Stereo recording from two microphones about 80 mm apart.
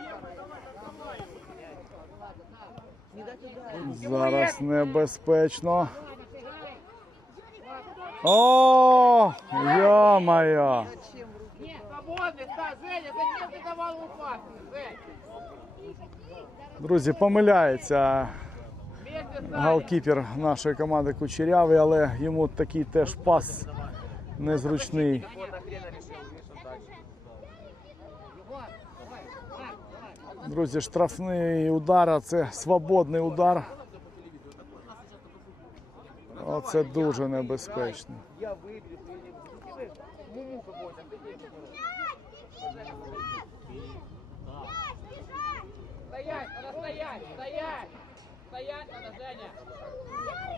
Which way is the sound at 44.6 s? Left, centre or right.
Left.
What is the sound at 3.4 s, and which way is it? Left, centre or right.
Speech, right.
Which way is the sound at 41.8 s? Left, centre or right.
Left.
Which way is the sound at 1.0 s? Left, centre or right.
Left.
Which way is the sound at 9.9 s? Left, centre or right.
Centre.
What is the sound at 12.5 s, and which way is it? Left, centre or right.
Speech, centre.